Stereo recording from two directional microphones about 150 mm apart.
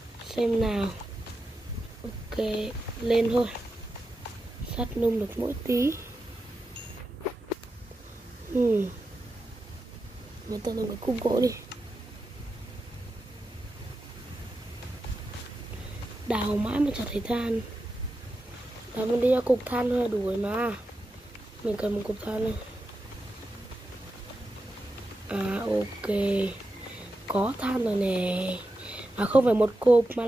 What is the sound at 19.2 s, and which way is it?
Speech, 10° right (ahead or behind).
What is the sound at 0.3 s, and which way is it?
Speech, centre (ahead or behind).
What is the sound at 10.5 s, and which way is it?
Speech, 25° right (ahead or behind).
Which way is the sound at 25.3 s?
10° right (ahead or behind).